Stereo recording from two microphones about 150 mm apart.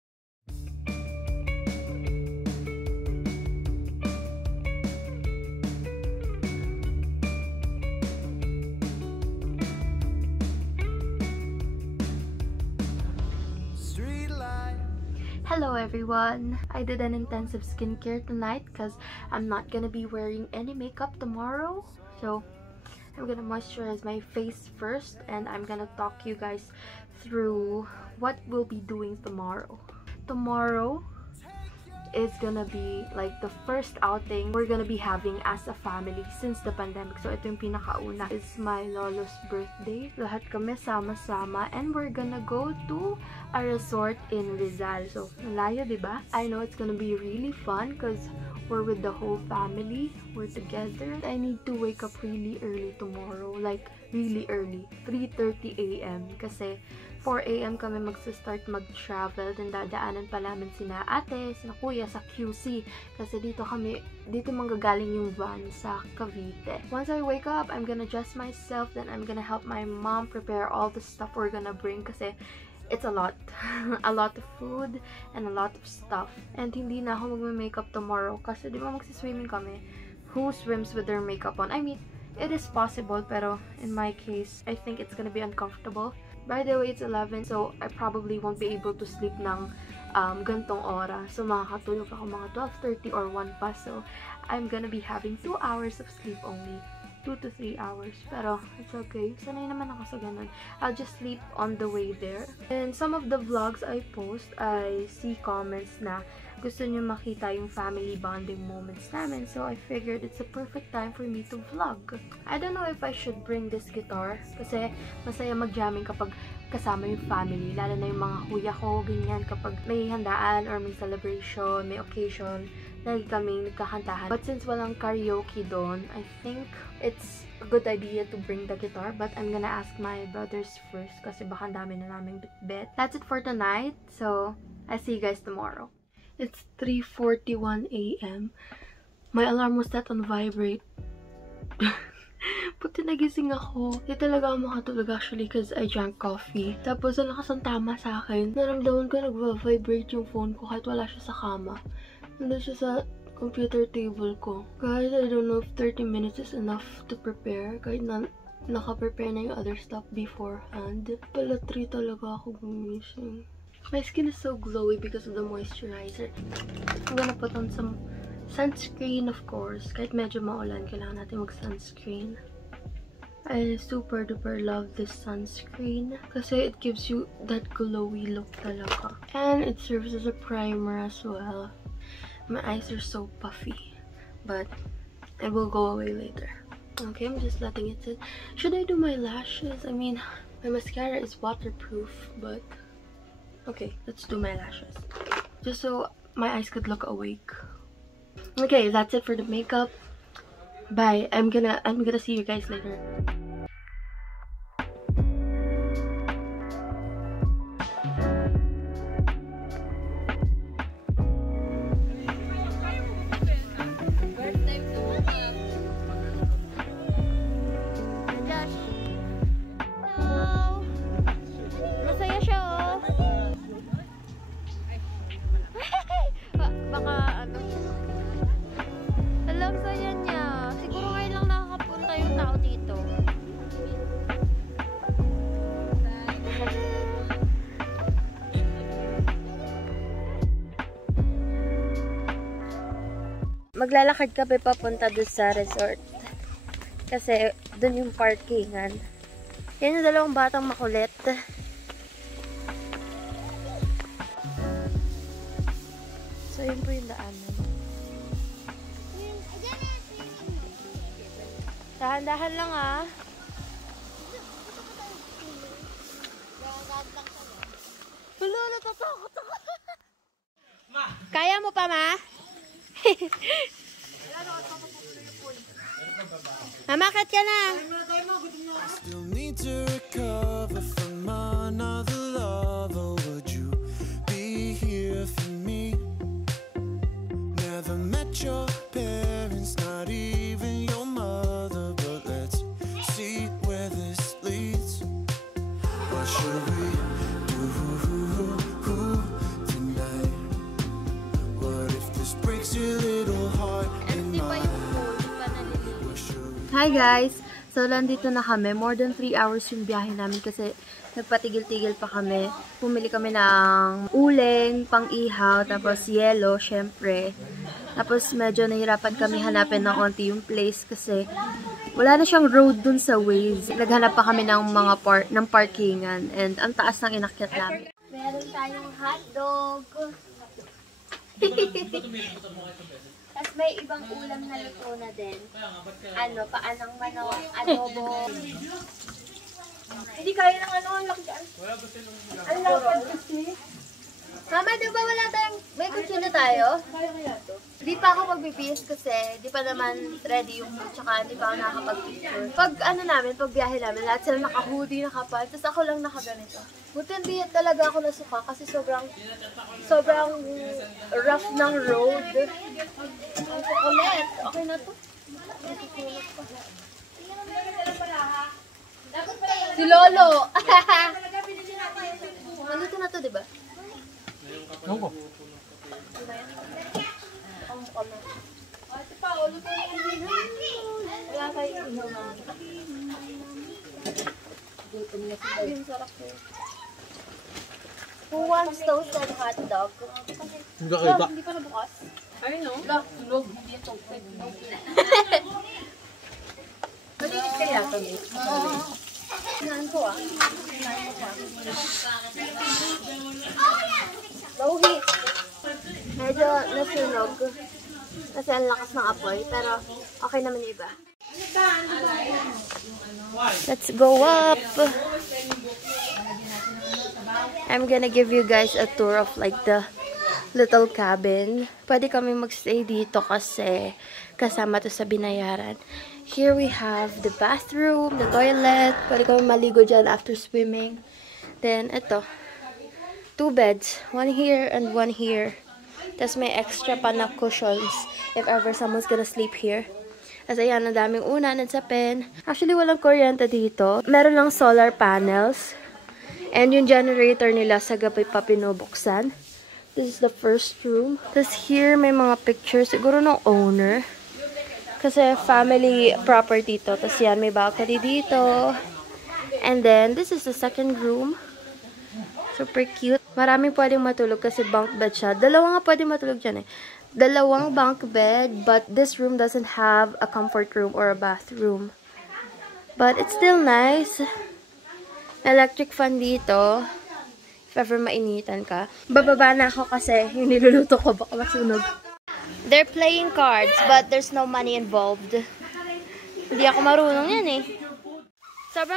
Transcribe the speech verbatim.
Hello everyone! I did an intensive skincare tonight because I'm not gonna be wearing any makeup tomorrow. So I'm gonna moisturize my face first and I'm gonna talk you guys through what we'll be doing tomorrow. Tomorrow is gonna be like the first outing we're gonna be having as a family since the pandemic. So ito yung pinakauna. It's my lolo's birthday. Lahat kami sama-sama and we're gonna go to a resort in Rizal. So malayo, diba? I know it's gonna be really fun because we're with the whole family. We're together. I need to wake up really early tomorrow. Like really early. three thirty A M kasi four A M kami magsa-start mag-travel. Then dadaanan pa namin sina ate, sina kuya sa Q C. Kasi dito kami, dito manggagaling yung van sa Cavite. Once I wake up, I'm gonna dress myself. Then I'm gonna help my mom prepare all the stuff we're gonna bring. Kasi it's a lot. A lot of food and a lot of stuff. And hindi na ako magme-makeup tomorrow. Kasi di ba magsiswimming kami? Who swims with their makeup on? I mean, it is possible. Pero in my case, I think it's gonna be uncomfortable. By the way, it's eleven, so I probably won't be able to sleep ng um, gantong oras. So, makakatulog ako mga twelve thirty or one pa. So, I'm gonna be having two hours of sleep only. two to three hours. Pero, it's okay. Sanay naman ako sa ganun. I'll just sleep on the way there. And some of the vlogs I post, I see comments na gusto nyo makita yung family bonding moments namin. So, I figured it's a perfect time for me to vlog. I don't know if I should bring this guitar. Kasi, masaya mag-jamming kapag kasama yung family. Lalo na yung mga kuya ko, ganyan. Kapag may handaan or may celebration, may occasion, lagi kaming nagkakantahan. But since walang karaoke doon, I think it's a good idea to bring the guitar. But I'm gonna ask my brothers first kasi baka dami na naming bit-bit. That's it for tonight. So, I'll see you guys tomorrow. It's three forty-one A M My alarm was set on vibrate. Puti nagising ako. Di talaga ako makatulog actually because I drank coffee. Tapos ang lakas ng tama sa akin. Naramdaman ko nag-vibrate yung phone ko kahit wala siya sa kama. Nandun siya sa computer table ko. Guys, I don't know if thirty minutes is enough to prepare. Kahit na naka-prepare na yung other stuff beforehand. Pala three talaga ako gumising. My skin is so glowy because of the moisturizer. I'm gonna put on some sunscreen, of course. Kahit medyo maulan, kailangan natin mag-sunscreen. I super duper love this sunscreen kasi it gives you that glowy look talaga. And it serves as a primer as well. My eyes are so puffy, but it will go away later. Okay, I'm just letting it sit. Should I do my lashes? I mean, my mascara is waterproof, but okay, let's do my lashes. Just so my eyes could look awake. Okay, that's it for the makeup. Bye. I'm gonna I'm gonna see you guys later. Maglalakad kami papunta doon sa resort. Kasi doon yung parkingan. Yan yung dalawang batang makulit. So, yun po yung daanan. Dahan-dahan lang ah. Dito pa tayo tulong. Nagagad lang kami. Wala, natatakot ako. Ma! Kaya mo pa, ma? Mamakit ka na. I still need to recover from another love. Or would you be here for me? Never met your parents, not even your mother. But let's see where this leads. What should we do tonight? What if this breaks your little heart in mine? Hi guys! So, nandito na kami. More than three hours yung biyahe namin kasi nagpatigil-tigil pa kami. Pumili kami ng uling, pang-ihaw, tapos yelo, syempre. Tapos, medyo nahirapan kami hanapin ng onti yung place kasi wala na siyang road dun sa Waze. Naghanap pa kami ng mga par ng parkingan and ang taas ng inakyat namin. Meron tayong hotdog. Tapos may ibang ulam na luto na din. Ano, paanang manok, adobo. Hindi kaya ng ano, ang laki. Ang lapad kasi. Mama, di ba wala tayong, may kutsina tayo? Kaya kaya to. Di pa ako magbibihis kasi, di pa naman ready yung food, tsaka di pa ako nakakapag-picture. Pag ano namin, pag biyahe namin, lahat sila naka-hoodie, nakapal, tapos ako lang nakaganito. Buti hindi talaga ako nasuka kasi sobrang, sobrang rough ng road. Ang kukulit. Okay na to. Si Lolo! Nandito na to, di ba? Ano ko? Ang mukha mo. Ate pa, ulo ko yung wala kayo ihaw na. Gutom na sila. Yung sarap ko. Who wants toasted hot dog? Hindi ka kita. Hindi pa nabukas. Ay, no? Log. Hindi toasted. Maligit kaya ito, miss? Hinaan ko, ah. Hinaan ko, ah. Low heat. Medyo nasunog. Kasi ang lakas ng apoy. Pero okay naman yung iba. Let's go up. I'm gonna give you guys a tour of like the little cabin. Pwede kami magstay dito kasi kasama to sa binayaran. Here we have the bathroom, the toilet. Pwede kami maligo dyan after swimming. Then ito. Two beds. One here and one here. Tapos may extra pa na cushions if ever someone's gonna sleep here. Tapos ayan, ang daming unan at sapin. Actually, walang kuryente dito. Meron lang solar panels. And yung generator nila sa gabi pa pinubuksan. This is the first room. Tapos here, may mga pictures. Siguro ng owner. Kasi family property to. Tapos yan, may balcony dito. And then, this is the second room. Super cute. Maraming pwedeng matulog kasi bunk bed siya. Dalawa nga pwedeng matulog dyan eh. Dalawang bunk bed, but this room doesn't have a comfort room or a bathroom. But it's still nice. Electric fan dito. If ever mainitan ka. Bababa na ako kasi yung niluluto ko baka masunog. They're playing cards, but there's no money involved. Hindi ako marunong yan eh.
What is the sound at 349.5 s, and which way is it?
A woman's voice, centre (ahead or behind).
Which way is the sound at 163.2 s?
5° left (ahead or behind).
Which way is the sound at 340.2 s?
5° left (ahead or behind).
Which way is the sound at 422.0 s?
10° left (ahead or behind).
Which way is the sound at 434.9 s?
5° left (ahead or behind).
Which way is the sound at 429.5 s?
20° right (ahead or behind).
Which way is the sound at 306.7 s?
10° left (ahead or behind).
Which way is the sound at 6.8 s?
Centre (ahead or behind).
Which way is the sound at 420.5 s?
20° left (ahead or behind).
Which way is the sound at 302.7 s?
Centre (ahead or behind).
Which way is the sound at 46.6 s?
5° left (ahead or behind).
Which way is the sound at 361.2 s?
5° right (ahead or behind).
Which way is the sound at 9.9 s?
Centre (ahead or behind).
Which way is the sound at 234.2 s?
Centre (ahead or behind).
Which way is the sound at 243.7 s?
10° left (ahead or behind).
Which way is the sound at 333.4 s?
5° right (ahead or behind).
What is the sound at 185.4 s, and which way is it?
Speech, 5° left (ahead or behind).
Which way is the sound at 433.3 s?
5° left (ahead or behind).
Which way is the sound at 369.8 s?
5° right (ahead or behind).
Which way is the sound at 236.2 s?
5° left (ahead or behind).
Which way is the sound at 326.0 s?
10° left (ahead or behind).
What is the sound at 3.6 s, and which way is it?
Music, centre (ahead or behind).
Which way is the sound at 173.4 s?
10° left (ahead or behind).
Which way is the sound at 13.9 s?
Centre (ahead or behind).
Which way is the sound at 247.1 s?
10° left (ahead or behind).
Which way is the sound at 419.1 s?
10° left (ahead or behind).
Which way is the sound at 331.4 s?
10° left (ahead or behind).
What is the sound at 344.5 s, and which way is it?
A woman's voice, centre (ahead or behind).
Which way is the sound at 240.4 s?
Centre (ahead or behind).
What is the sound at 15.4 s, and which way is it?
A woman's voice, 5° left (ahead or behind).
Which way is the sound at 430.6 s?
Centre (ahead or behind).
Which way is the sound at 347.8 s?
Centre (ahead or behind).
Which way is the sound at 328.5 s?
5° right (ahead or behind).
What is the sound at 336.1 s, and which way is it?
A woman's voice, 5° right (ahead or behind).